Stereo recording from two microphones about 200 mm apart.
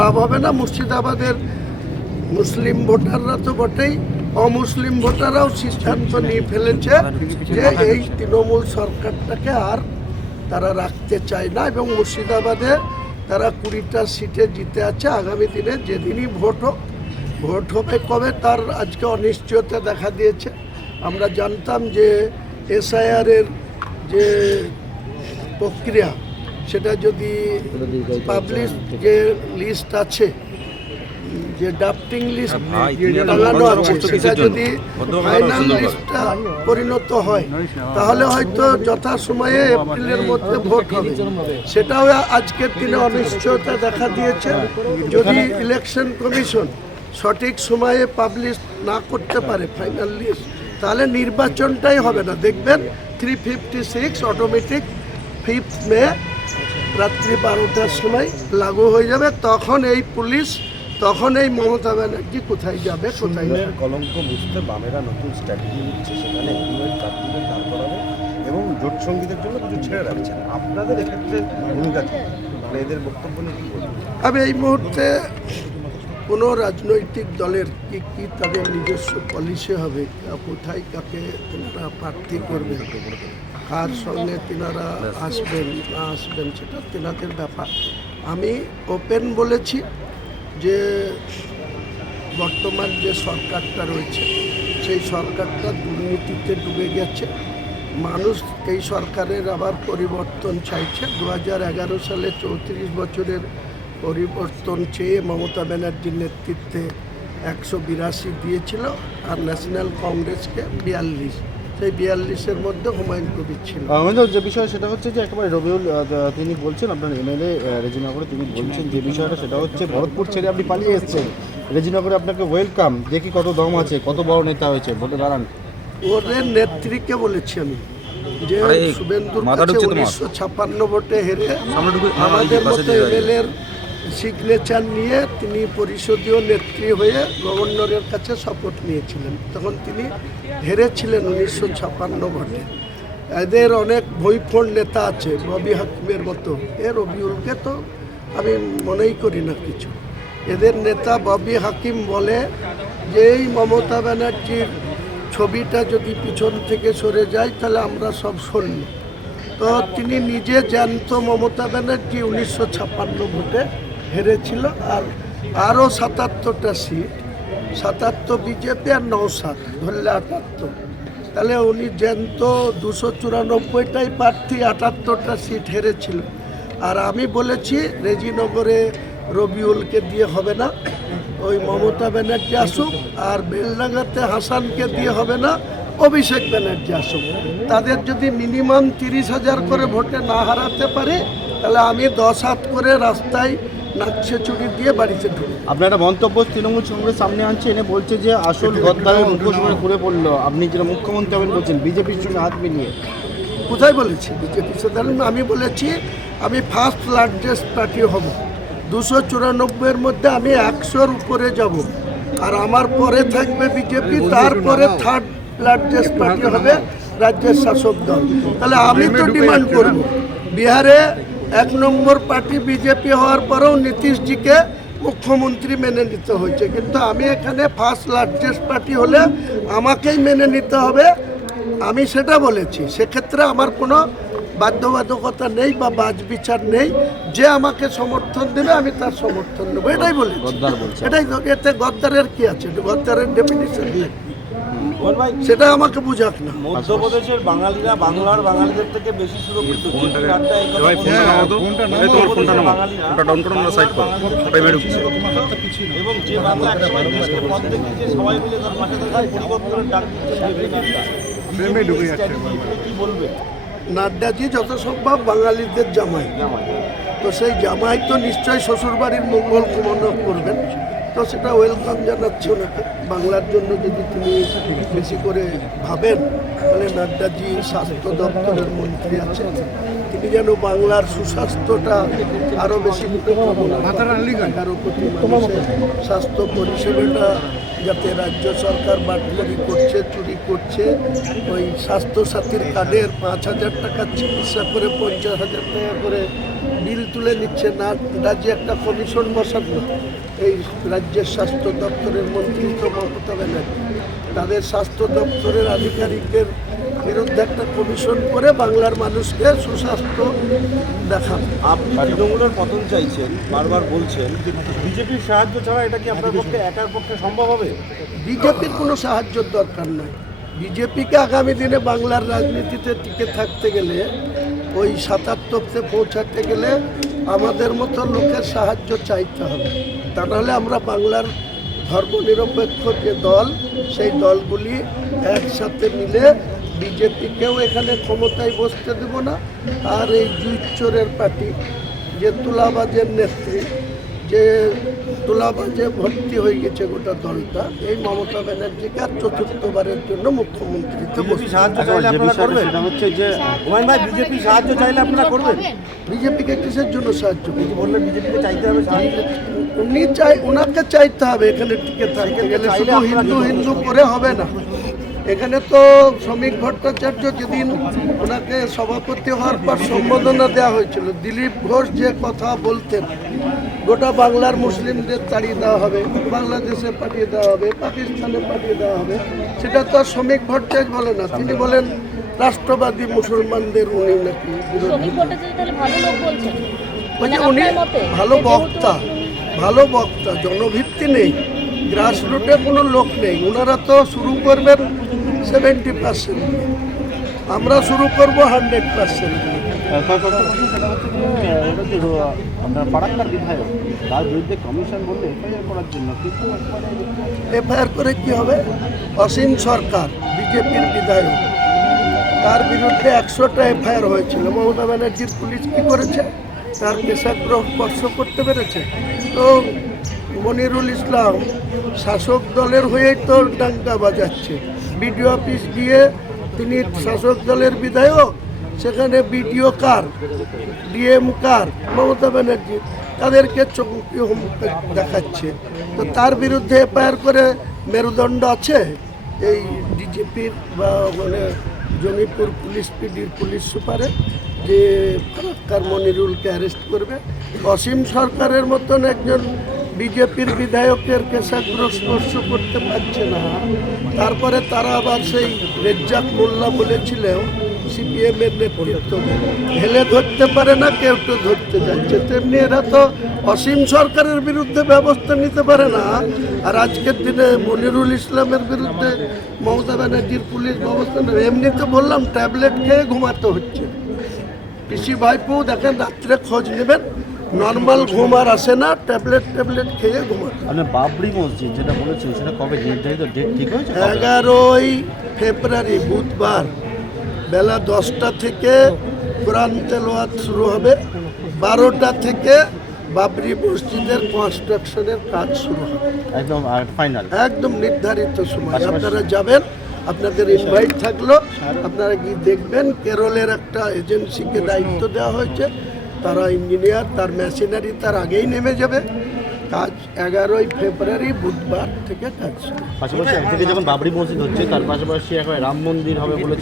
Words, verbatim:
লাভ হবে না। মুর্শিদাবাদের মুসলিম ভোটাররা তো বটেই, অমুসলিম ভোটাররাও সিদ্ধান্ত নিয়ে ফেলেছে যে এই তৃণমূল সরকারটাকে আর তারা রাখতে চায় না এবং মুর্শিদাবাদে তারা কুড়িটা সিটে জিতে আছে। আগামী দিনে যেদিনই ভোট হোক, ভোট হবে কবে তার আজকে অনিশ্চয়তা দেখা দিয়েছে। আমরা জানতাম যে এসআইআরের যে প্রক্রিয়া সেটা যদি পাবলিশ যে লিস্ট আছে, যে ড্রাফটিং লিস্ট টাঙানো আছে, সেটা যদি ফাইনাল লিস্টটা পরিণত হয় তাহলে হয়তো যথাসময়ে এপ্রিলের মধ্যে ভোট হবে। সেটাও আজকের দিনে অনিশ্চয়তা দেখা দিয়েছে। যদি ইলেকশন কমিশন সঠিক সময়ে পাবলিশ না করতে পারে ফাইনাল লিস্ট, তাহলে নির্বাচনটাই হবে না। দেখবেন three fifty six automatic fifth May রাত্রি বারোটার সময় লাগু হয়ে যাবে। তখন এই পুলিশ, তখন এই মমতা ব্যানার্জি কোথায় যাবে, কোথায় কলঙ্ক বুঝতে বামেরা নতুন স্ট্র্যাটেজি নিচ্ছে, সেখানে চারদিকে দাঁড় করাবে এবং জোট সঙ্গীদের জন্য কিছু ছেড়ে রাখছেন। আপনাদের এক্ষেত্রে ভূমিকা কি, মানে এদের বক্তব্য নিয়ে কী বলবেন? আমি এই মুহূর্তে কোনো রাজনৈতিক দলের কি কি তাদের নিজস্ব পলিসি হবে, কোথায় কাকে তেনারা প্রার্থী করবেন, কার সঙ্গে তেনারা আসবেন না আসবেন, সেটা তেনাদের ব্যাপার। আমি ওপেন বলেছি যে বর্তমান যে সরকারটা রয়েছে সেই সরকারটা দুর্নীতিতে ডুবে গেছে। মানুষ এই সরকারের আবার পরিবর্তন চাইছে। দু হাজার এগারো সালে চৌত্রিশ বছরের পরিবর্তন চেয়ে মমতা ব্যানার্জির নেতৃত্বে একশো বিরাশি দিয়েছিল আর ন্যাশনাল কংগ্রেসকে বিয়াল্লিশ। সেই বিয়াল্লিশের মধ্যে হুমায়ুন কবির ছিল। আমাদের যে বিষয় সেটা হচ্ছে যে একেবারে রবিউল তিনি বলছেন, আপনার এমএলএ রেজিনগরে তিনি বলছেন যে বিষয়টা সেটা হচ্ছে ভরতপুর ছেড়ে আপনি পালিয়ে এসেছেন, রেজিনগরে আপনাকে ওয়েলকাম, দেখি কত দম আছে, কত বড় নেতা হয়েছে, ভোটে দাঁড়ান। ওদের নেত্রীকে বলেছি আমি যে শুভেন্দুর কাছে উনিশশো ছাপ্পান্ন ভোটে হেরে আমাদের মতো এমএলএর সিগনেচার নিয়ে তিনি পরিষদীয় নেত্রী হয়ে গভর্নরের কাছে শপথ নিয়েছিলেন। তখন তিনি হেরেছিলেন উনিশশো ছাপ্পান্ন ভোটে। এদের অনেক ভৈফোড় নেতা আছে রবি হাকিমের মতো, এ রবিউলকে তো আমি মনেই করি না কিছু। এদের নেতা ববি হাকিম বলে যে এই মমতা ব্যানার্জির ছবিটা যদি পিছন থেকে সরে যায় তাহলে আমরা সব শূন্য। তো তিনি নিজে জ্যান্ত মমতা ব্যানার্জি উনিশশো ছাপ্পান্ন ভোটে হেরেছিল। আর আরও সাতাত্তরটা সিট, সাতাত্তর বিজেপি আর নৌসাত ধরলে আটাত্তর, তাহলে উনি জ্যান্ত দুশো চুরানব্বইটাই প্রার্থী, আটাত্তরটা সিট হেরেছিল। আর আমি বলেছি রেজিনগরে রবিউলকে দিয়ে হবে না, ওই মমতা ব্যানার্জি আসুক, আর বেলডাঙ্গাতে হাসানকে দিয়ে হবে না, অভিষেক ব্যানার্জি আসুক। তাদের যদি মিনিমাম তিরিশ হাজার করে ভোটে না হারাতে পারে তাহলে আমি দশ হাত করে রাস্তায় নাকছে চুরি দিয়ে বাড়িতে ঢুকি। আপনার একটা মন্তব্য তৃণমূল কংগ্রেস সামনে আনছে, এনে বলছে যে আসল গদ্দারের মুখোশ ঘুরে পড়লো, আপনি যেটা মুখ্যমন্ত্রী হবেন বলছেন বিজেপির সঙ্গে হাত মিলিয়ে। কোথায় বলেছি বিজেপির সাথে? আমি বলেছি আমি ফার্স্ট লার্জেস্ট পার্টি হব, দুশো চুরানব্বইয়ের মধ্যে আমি একশোর উপরে যাব, আর আমার পরে থাকবে বিজেপি, তারপরে থার্ড লার্জেস্ট পার্টি হবে রাজ্যের শাসক দল। তাহলে আমি তো ডিমান্ড করব বিহারে এক নম্বর পার্টি বিজেপি হওয়ার পরেও নীতিশজিকে মুখ্যমন্ত্রী মেনে নিতে হয়েছে, কিন্তু আমি এখানে ফার্স্ট লার্জেস্ট পার্টি হলে আমাকেই মেনে নিতে হবে, আমি সেটা বলেছি। সেক্ষেত্রে আমার কোনো বাধ্যবাধকতা নেই বা বাজ বিচার নেই, যে আমাকে সমর্থন দেবে আমি তার সমর্থন নেবো, এটাই বলেছি। এটাই এতে গদ্দারের কি আছে? গদ্দারের ডেফিনিশন সেটা আমাকে বুঝাক না। মধ্যপ্রদেশের বাঙালিরা বাংলার বাঙালিদের থেকে বেশি সুরক্ষিত। এবং যে বাংলা একসময় দেশকে পথ দেখিয়েছে, সবাই মিলে তার পাশে থাকার পরিবর্তনের ডাক দিচ্ছে। কি বলবে? নাড্ডাজি যত সম্ভব বাঙালিদের জামাই, তো সেই জামাই তো নিশ্চয়ই শ্বশুরবাড়ির মঙ্গল কামনা করবেন, তো সেটা ওয়েলকাম জানাচ্ছি ওনাকে। বাংলার জন্য যদি তিনি বেশি করে ভাবেন তাহলে নাড্ডাজি স্বাস্থ্য দপ্তরের মন্ত্রী আছেন, তিনি যেন বাংলার সুস্বাস্থ্যটা আরও বেশি এগারো কোটি মানুষের স্বাস্থ্য পরিষেবাটা যাতে রাজ্য সরকার বাটপারি করছে, চুরি করছে, ওই স্বাস্থ্যসাথীর কার্ডের পাঁচ হাজার টাকার চিকিৎসা করে পঞ্চাশ হাজার টাকা করে বিল তুলে নিচ্ছে না, রাজ্যে একটা কমিশন বসানো। এই রাজ্যের স্বাস্থ্য দপ্তরের মন্ত্রী তো মমতা ব্যানার্জি, তাদের স্বাস্থ্য দপ্তরের আধিকারিকদের বিরুদ্ধে একটা কমিশন করে বাংলার মানুষকে সুস্বাস্থ্য দেখান। আপনি তৃণমূলের পতন চাইছেন, বারবার বলছেন, বিজেপির সাহায্য ছাড়া এটা কি আপনার পক্ষে একার পক্ষে সম্ভব হবে? বিজেপির কোনো সাহায্যের দরকার নয়। বিজেপিকে আগামী দিনে বাংলার রাজনীতিতে টিকে থাকতে গেলে, ওই সাতাত্তরতে পৌঁছাতে গেলে আমাদের মতো লোকের সাহায্য চাইতে হবে। তা নাহলে আমরা বাংলার ধর্মনিরপেক্ষ যে দল, সেই দলগুলি একসাথে মিলে বিজেপিকেও এখানে ক্ষমতায় বসতে দেব না। আর এই জুইচোরের পার্টি, যে তুলাবাজের নেত্রী, যে তুলাবাজে ভর্তি হয়ে গেছে গোটা দলটা, এই মমতা ব্যানার্জিকে আর চতুর্থবারের জন্য মুখ্যমন্ত্রীতে সাহায্য চাইলে আপনারা করবেন? হচ্ছে যে হুমায়ুন ভাই, বিজেপি সাহায্য চাইলে আপনারা করবেন? বিজেপিকে কিসের জন্য সাহায্য বললেন? বিজেপিকে চাইতে হবে, উনি চাই, ওনাকে চাইতে হবে এখানে টিকে থাকতে গেলে। শুধু হিন্দু হিন্দু করে হবে না। এখানে তো শ্রমিক ভট্টাচার্য যেদিন ওনাকে সভাপতি হওয়ার পর সম্বোধনা দেওয়া হয়েছিল, দিলীপ ঘোষ যে কথা বলতেন, গোটা বাংলার মুসলিমদের তাড়িয়ে দেওয়া হবে, বাংলাদেশে পাঠিয়ে দেওয়া হবে, পাকিস্তানে পাঠিয়ে দেওয়া হবে, সেটা তো শ্রমিক ভট্টাচার্য বলে না। তিনি বলেন রাষ্ট্রবাদী মুসলমানদের উনি নাকি বিরোধী। উনি ভালো বক্তা, ভালো বক্তা, জনভিত্তি নেই, গ্রাসরুটে কোনো লোক নেই। ওনারা তো শুরু করবেন সেভেন্টি পার্সেন্ট, আমরা শুরু করবো হান্ড্রেড পার্সেন্ট। আপনার ফারাক্কার বিধায়ক তার বিরুদ্ধে কমিশন বললে এফআইআর করার জন্য, কিন্তু এফআইআর করে কি হবে? অসীম সরকার বিজেপির বিধায়ক, তার বিরুদ্ধে একশোটা এফআইআর হয়েছিল। মমতা ব্যানার্জির পুলিশ কী করেছে? তার পেশাগ্রহ স্পর্শ করতে পেরেছে। তো মনিরুল ইসলাম শাসক দলের হয়েই তো ডাঙ্কা বাজাচ্ছে। বিডিও অফিস গিয়ে তিনি শাসক দলের বিধায়ক, সেখানে বিডিও কার, ডিএম কার, মমতা ব্যানার্জি, তাদেরকে চমকি দেখাচ্ছে। তো তার বিরুদ্ধে এফআইআর করে মেরুদণ্ড আছে এই ডিজিপির বা মানে জমিপুর পুলিশ পিডির পুলিশ সুপারে যে ফারাক্কার মনিরুলকে অ্যারেস্ট করবে? অসীম সরকারের মতন একজন বিজেপির বিধায়কের কেশাগ্রহ স্পর্শ করতে পারছে না। তারপরে তারা আবার সেই রেজ্জাক মোল্লা বলেছিলেন সিপিএমের নেতৃত্ব, হেলে ধরতে পারে না, কেউ তো ধরতে যাচ্ছে। তেমনি এরা তো অসীম সরকারের বিরুদ্ধে ব্যবস্থা নিতে পারে না, আর আজকের দিনে মনিরুল ইসলামের বিরুদ্ধে মমতা ব্যানার্জির পুলিশ ব্যবস্থা নেবে। এমনিতে বললাম ট্যাবলেট খেয়ে ঘুমাতে হচ্ছে। পিসি ভাইপো দেখেন রাত্রে খোঁজ নেবেন, নর্মাল ঘুম আর আসে না, ট্যাবলেট ট্যাবলেট খেয়ে ঘুমাতে। মানে বাবরি মসজিদ যেটা বলেছেন সেটা কবে নির্ধারিত ডেট ঠিক হয়েছে? এগারোই ফেব্রুয়ারি বুধবার বেলা দশটা থেকে কোরআন তেলাওয়াত শুরু হবে, বারোটা থেকে বাবরি মসজিদের কনস্ট্রাকশনের কাজ শুরু হবে। একদম ফাইনাল, একদম নির্ধারিত সময়। আপনারা যাবেন, আপনাদের ইনভাইট থাকলো, আপনারা কি দেখবেন। কেরলের একটা এজেন্সিকে দায়িত্ব দেওয়া হয়েছে, তারা ইঞ্জিনিয়ার, তার মেশিনারি তার আগেই নেমে যাবে। কাজ এগারোই ফেব্রুয়ারি বুধবার থেকে কাজ শুরু। পাশাপাশি একদিকে যখন বাবরি মসজিদ হচ্ছে, তার পাশাপাশি এখন রাম মন্দির হবে বলে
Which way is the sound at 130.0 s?
Centre (ahead or behind).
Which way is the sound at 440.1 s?
5° left (ahead or behind).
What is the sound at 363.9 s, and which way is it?
A man's voice, centre (ahead or behind).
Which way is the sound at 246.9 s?
30° right (ahead or behind).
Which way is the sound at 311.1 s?
Centre (ahead or behind).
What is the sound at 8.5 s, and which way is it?
Speech, 5° left (ahead or behind).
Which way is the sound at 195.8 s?
20° left (ahead or behind).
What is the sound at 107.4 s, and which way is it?
Speech, centre (ahead or behind).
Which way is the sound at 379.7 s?
Centre (ahead or behind).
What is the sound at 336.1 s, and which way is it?
A man's voice, centre (ahead or behind).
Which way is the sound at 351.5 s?
40° right (ahead or behind).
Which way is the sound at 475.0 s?
Centre (ahead or behind).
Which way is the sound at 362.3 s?
30° right (ahead or behind).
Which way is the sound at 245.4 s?
Centre (ahead or behind).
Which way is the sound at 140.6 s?
Centre (ahead or behind).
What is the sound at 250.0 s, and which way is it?
A man's voice, 30° right (ahead or behind).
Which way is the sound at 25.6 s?
Centre (ahead or behind).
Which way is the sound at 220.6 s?
5° left (ahead or behind).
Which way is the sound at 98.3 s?
Centre (ahead or behind).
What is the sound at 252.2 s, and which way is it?
A man's voice, 35° right (ahead or behind).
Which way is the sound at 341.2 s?
Centre (ahead or behind).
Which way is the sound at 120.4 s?
15° left (ahead or behind).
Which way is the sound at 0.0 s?
5° right (ahead or behind).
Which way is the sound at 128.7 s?
35° right (ahead or behind).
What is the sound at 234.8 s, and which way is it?
A man's voice, centre (ahead or behind).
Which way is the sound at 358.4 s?
35° right (ahead or behind).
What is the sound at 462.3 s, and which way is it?
A man's voice, centre (ahead or behind).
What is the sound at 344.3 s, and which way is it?
A man's voice, centre (ahead or behind).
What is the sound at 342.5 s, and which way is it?
A man's voice, centre (ahead or behind).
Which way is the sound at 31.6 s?
Centre (ahead or behind).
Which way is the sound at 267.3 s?
Centre (ahead or behind).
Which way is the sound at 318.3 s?
15° left (ahead or behind).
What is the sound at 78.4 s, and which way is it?
Speech, 10° left (ahead or behind).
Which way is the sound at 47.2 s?
Centre (ahead or behind).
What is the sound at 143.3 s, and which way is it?
A man's voice, centre (ahead or behind).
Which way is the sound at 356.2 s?
Centre (ahead or behind).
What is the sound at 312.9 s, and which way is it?
Speech, 35° right (ahead or behind).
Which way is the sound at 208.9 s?
5° left (ahead or behind).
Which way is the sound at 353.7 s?
35° right (ahead or behind).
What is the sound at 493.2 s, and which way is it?
A man's voice, centre (ahead or behind).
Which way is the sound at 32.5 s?
35° right (ahead or behind).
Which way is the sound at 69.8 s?
20° right (ahead or behind).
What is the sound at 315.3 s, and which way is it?
Speech, 35° right (ahead or behind).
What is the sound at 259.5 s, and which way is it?
Speech, 35° right (ahead or behind).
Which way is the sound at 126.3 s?
5° left (ahead or behind).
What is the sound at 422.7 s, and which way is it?
A man's voice, 5° left (ahead or behind).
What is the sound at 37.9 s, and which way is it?
Speech, centre (ahead or behind).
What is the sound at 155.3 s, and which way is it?
A man's voice, centre (ahead or behind).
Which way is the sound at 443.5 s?
10° left (ahead or behind).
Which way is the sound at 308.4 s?
5° left (ahead or behind).